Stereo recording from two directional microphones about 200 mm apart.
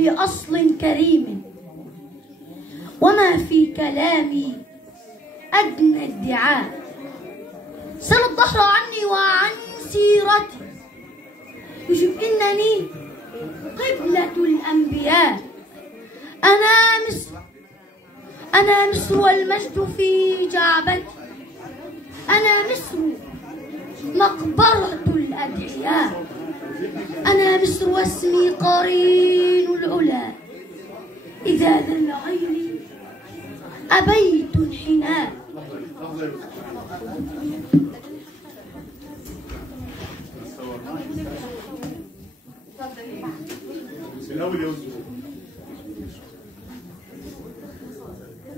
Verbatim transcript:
بأصل كريم، وما في كلامي أدنى ادعاء. سل الدهر عني وعن سيرتي، يجب إنني قبلة الأنبياء. أنا مصر، أنا مصر والمجد في جعبتي، أنا مصر مقبرة الأدعياء، أنا مصر واسمي قرين العلا، إذا ذا العين أبيت انحناء.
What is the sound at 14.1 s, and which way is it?
A child's voice, 10° left (ahead or behind).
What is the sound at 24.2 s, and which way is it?
Music, 10° left (ahead or behind).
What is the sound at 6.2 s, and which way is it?
A child's voice, 10° left (ahead or behind).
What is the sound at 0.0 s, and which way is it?
A child's voice, 10° left (ahead or behind).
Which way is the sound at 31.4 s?
15° left (ahead or behind).